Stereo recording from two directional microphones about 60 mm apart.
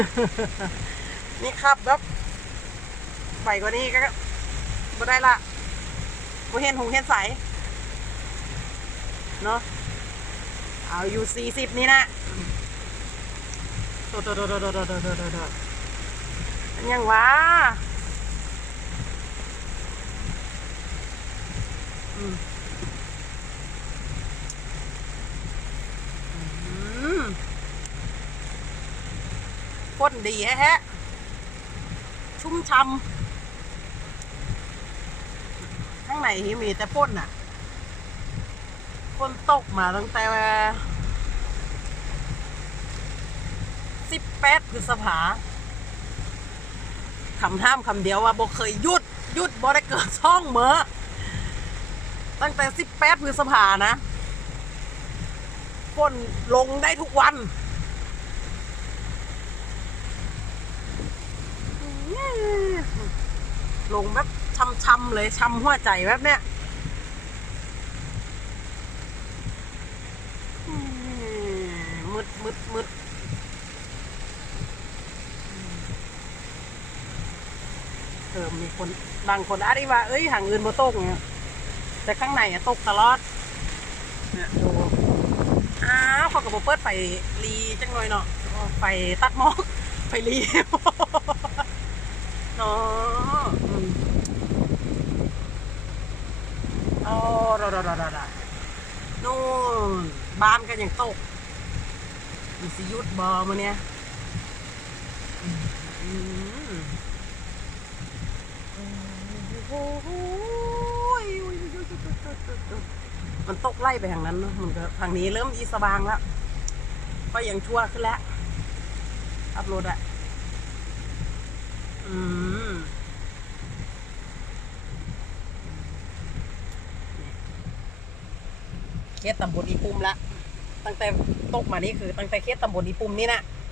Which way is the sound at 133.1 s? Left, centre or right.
Centre.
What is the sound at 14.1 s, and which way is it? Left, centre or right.
Speech, centre.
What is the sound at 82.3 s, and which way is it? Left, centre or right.
Speech, left.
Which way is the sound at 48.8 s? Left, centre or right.
Left.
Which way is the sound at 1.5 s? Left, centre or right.
Centre.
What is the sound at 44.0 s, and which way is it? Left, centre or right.
Vehicle, left.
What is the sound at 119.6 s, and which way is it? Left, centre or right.
Speech, centre.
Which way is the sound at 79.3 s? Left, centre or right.
Left.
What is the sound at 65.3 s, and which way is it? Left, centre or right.
Speech, centre.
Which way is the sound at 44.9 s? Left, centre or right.
Centre.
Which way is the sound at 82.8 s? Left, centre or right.
Centre.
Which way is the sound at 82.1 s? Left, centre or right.
Centre.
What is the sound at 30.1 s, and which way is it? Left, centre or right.
Speech, centre.